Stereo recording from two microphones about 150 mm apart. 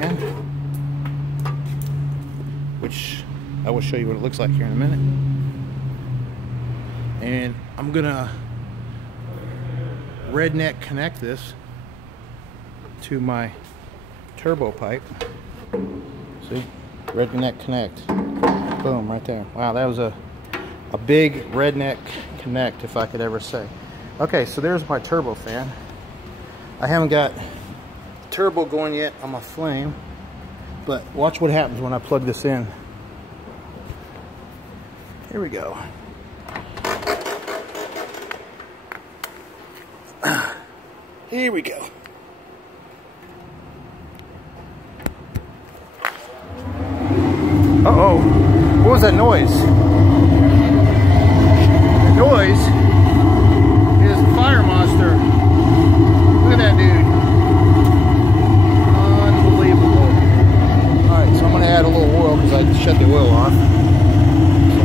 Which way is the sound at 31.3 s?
45° right (ahead or behind).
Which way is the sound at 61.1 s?
30° right (ahead or behind).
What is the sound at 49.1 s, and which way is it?
Speech, 30° right (ahead or behind).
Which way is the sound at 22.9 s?
30° right (ahead or behind).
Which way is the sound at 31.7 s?
30° right (ahead or behind).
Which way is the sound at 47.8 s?
15° right (ahead or behind).